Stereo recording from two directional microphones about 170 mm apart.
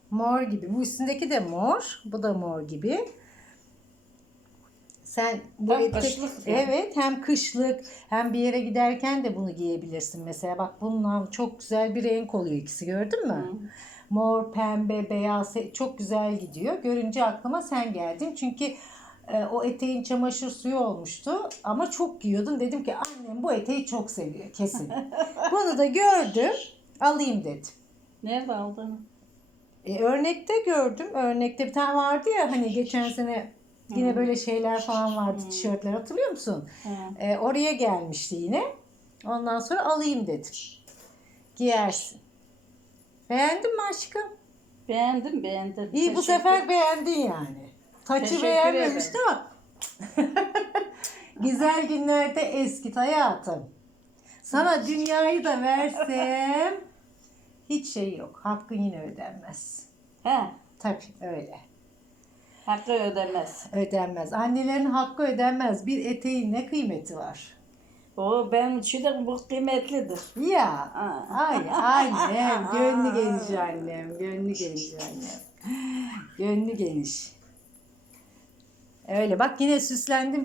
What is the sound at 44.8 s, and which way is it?
Speech, 25° right (ahead or behind).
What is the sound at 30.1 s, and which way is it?
A woman's voice, 35° left (ahead or behind).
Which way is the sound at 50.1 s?
Centre (ahead or behind).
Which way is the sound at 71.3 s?
Centre (ahead or behind).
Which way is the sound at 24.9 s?
20° right (ahead or behind).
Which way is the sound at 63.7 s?
5° left (ahead or behind).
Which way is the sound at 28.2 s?
15° right (ahead or behind).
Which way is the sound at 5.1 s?
15° left (ahead or behind).